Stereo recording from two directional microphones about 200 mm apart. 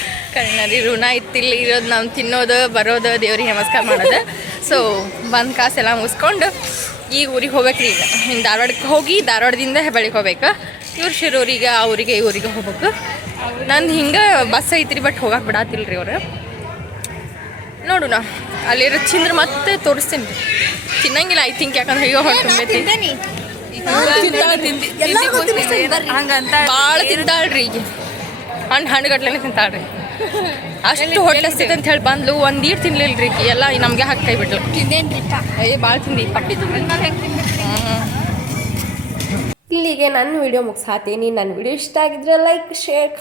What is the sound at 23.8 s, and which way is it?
Speech, 15° left (ahead or behind).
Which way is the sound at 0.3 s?
Centre (ahead or behind).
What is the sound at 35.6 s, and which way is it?
Speech, 15° left (ahead or behind).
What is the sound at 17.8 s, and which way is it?
Speech, centre (ahead or behind).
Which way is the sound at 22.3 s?
50° right (ahead or behind).